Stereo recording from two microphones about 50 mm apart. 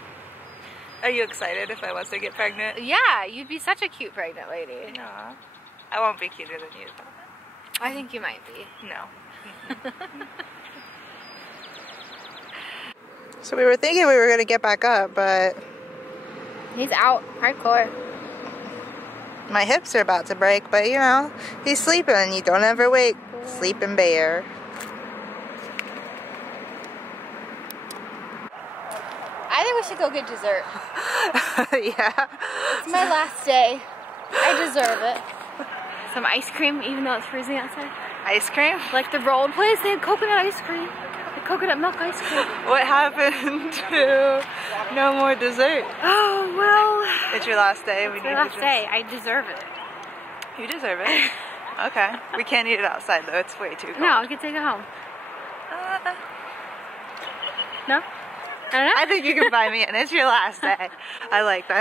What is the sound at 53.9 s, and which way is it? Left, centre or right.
A woman's voice, left.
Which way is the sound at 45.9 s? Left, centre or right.
Left.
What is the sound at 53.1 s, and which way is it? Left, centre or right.
Speech, right.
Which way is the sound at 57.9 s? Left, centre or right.
Left.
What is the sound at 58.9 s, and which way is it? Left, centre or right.
Speech, right.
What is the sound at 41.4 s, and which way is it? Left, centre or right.
A woman's voice, left.